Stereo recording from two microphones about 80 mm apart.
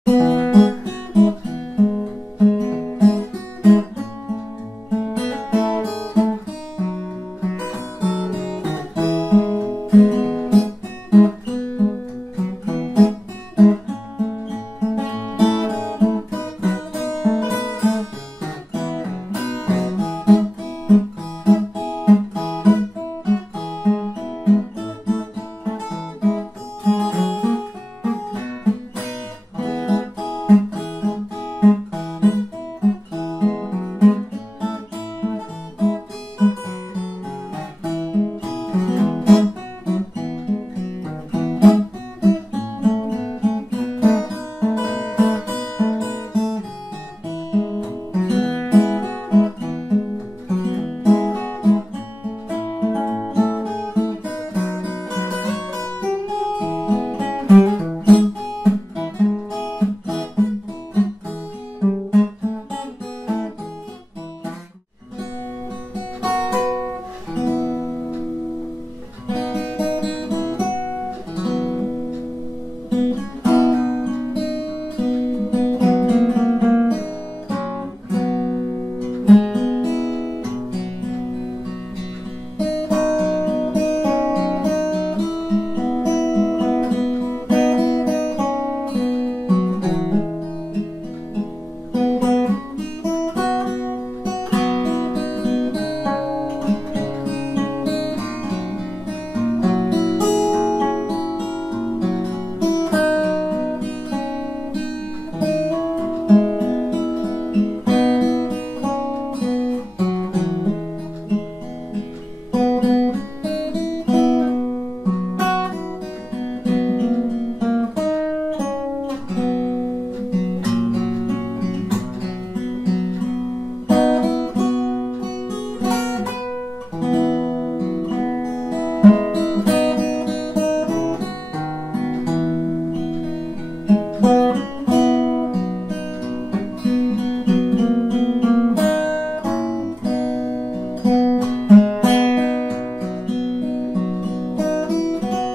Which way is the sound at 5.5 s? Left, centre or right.
Centre.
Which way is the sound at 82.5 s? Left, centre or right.
Centre.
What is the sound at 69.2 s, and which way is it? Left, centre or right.
Music, left.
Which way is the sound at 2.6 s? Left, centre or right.
Left.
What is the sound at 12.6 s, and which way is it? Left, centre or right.
Music, centre.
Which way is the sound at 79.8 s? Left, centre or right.
Left.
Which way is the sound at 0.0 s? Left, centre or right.
Centre.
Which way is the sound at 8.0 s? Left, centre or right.
Centre.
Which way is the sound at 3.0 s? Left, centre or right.
Centre.